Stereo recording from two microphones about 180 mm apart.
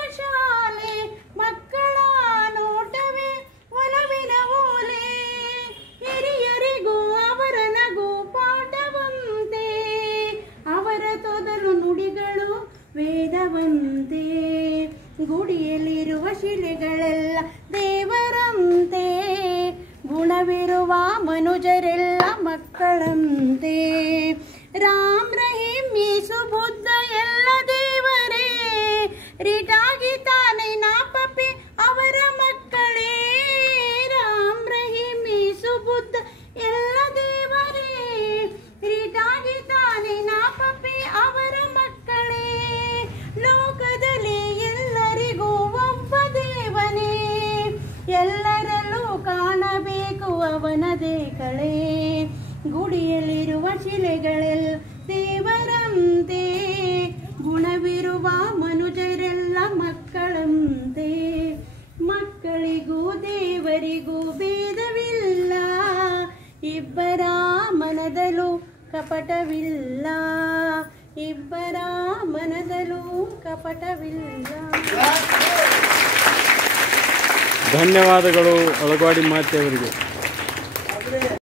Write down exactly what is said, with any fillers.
ಶಾಲೆ ಮಕ್ಕಳ ನೋಟವೇ ಒಲವಿನ ಓಲೆ ಹಿರಿಯರಿಗೂ ಅವರ ನಗು ಪಾಠವಂತೆ ಅವರ ತೊದಲು ನುಡಿಗಳು ವೇದವಂತೆ ಗುಡಿಯಲ್ಲಿರುವ ಶಿಲೆಗಳೆಲ್ಲ ದೇವರಂತೆ ಗುಣವಿರುವ ಮನುಜರೆಲ್ಲ ಮಕ್ಕಳಂತೆ ರಾಮ್ ರಹೀಂ ಯೇಸು ಬುದ್ಧ ಎಲ್ಲ ದೇವರೇ ರಿಟಾಗಿ ತಾನೆ ನಾಪಪೆ ಅವರ ಮಕ್ಕಳೇ ರಾಮ್ ರಹೀಂ ಯೇಸು ಬುದ್ಧ ಎಲ್ಲ ದೇವರೇ ರಿಟಾಗಿ ತಾನೆ ನಾಪಪೆ ಅವರ ಮಕ್ಕಳೇ ಲೋಕದಲ್ಲಿ ಎಲ್ಲರಿಗೂ ಒಬ್ಬ ದೇವನೇ ಎಲ್ಲರಲ್ಲೂ ಕಾಣಬೇಕು ಅವನದೇ ಕಳೆ ಗುಡಿಯಲ್ಲಿರುವ ಶಿಲೆಗಳೆಲ್ಲ ದೇವರಂತೆ ಗುಣವಿರುವ ಮನುಜರೆಲ್ಲ ಮಕ್ಕಳಂತೆ ಮಕ್ಕಳಿಗೂ ದೇವರಿಗೂ ಭೇದವಿಲ್ಲ ಇಬ್ಬರ ಮನದಲ್ಲೂ ಕಪಟವಿಲ್ಲ ಇಬ್ಬರ ಮನದಲ್ಲೂ ಕಪಟವಿಲ್ಲ. ಧನ್ಯವಾದಗಳು ಅಳಗವಾಡಿ ಮಾತೆಯವರಿಗೆ.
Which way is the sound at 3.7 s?
45° right (ahead or behind).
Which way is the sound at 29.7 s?
15° left (ahead or behind).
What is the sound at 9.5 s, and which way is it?
Singing, 55° right (ahead or behind).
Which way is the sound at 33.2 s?
45° left (ahead or behind).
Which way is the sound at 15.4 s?
65° right (ahead or behind).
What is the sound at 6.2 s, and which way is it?
Music, 65° right (ahead or behind).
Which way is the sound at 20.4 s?
10° right (ahead or behind).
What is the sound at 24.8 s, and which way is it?
Child singing, 35° right (ahead or behind).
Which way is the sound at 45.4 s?
20° left (ahead or behind).